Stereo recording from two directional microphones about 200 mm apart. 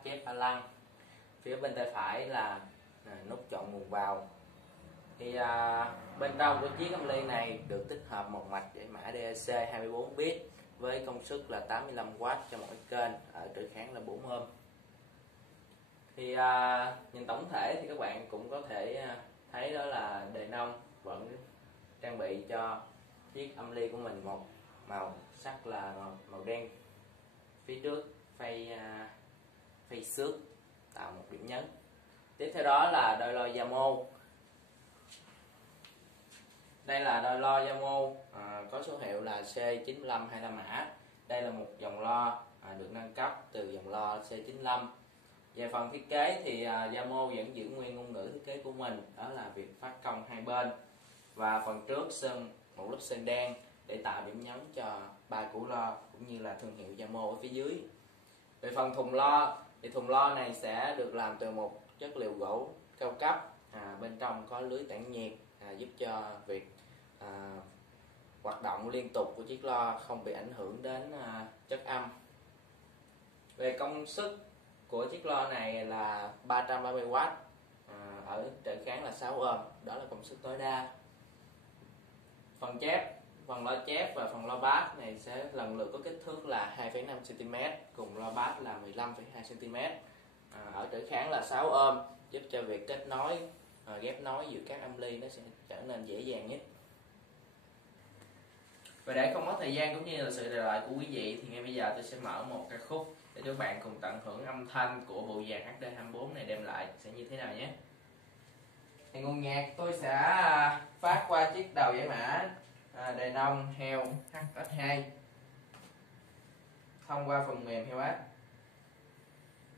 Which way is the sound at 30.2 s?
15° right (ahead or behind).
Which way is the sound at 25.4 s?
10° right (ahead or behind).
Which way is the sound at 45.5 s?
15° right (ahead or behind).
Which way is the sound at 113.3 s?
Centre (ahead or behind).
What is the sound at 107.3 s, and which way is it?
A man's voice, centre (ahead or behind).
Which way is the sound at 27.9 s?
10° right (ahead or behind).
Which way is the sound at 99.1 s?
Centre (ahead or behind).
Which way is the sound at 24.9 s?
15° right (ahead or behind).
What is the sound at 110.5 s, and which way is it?
A man's voice, centre (ahead or behind).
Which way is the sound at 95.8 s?
20° right (ahead or behind).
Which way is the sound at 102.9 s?
Centre (ahead or behind).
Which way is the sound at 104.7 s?
Centre (ahead or behind).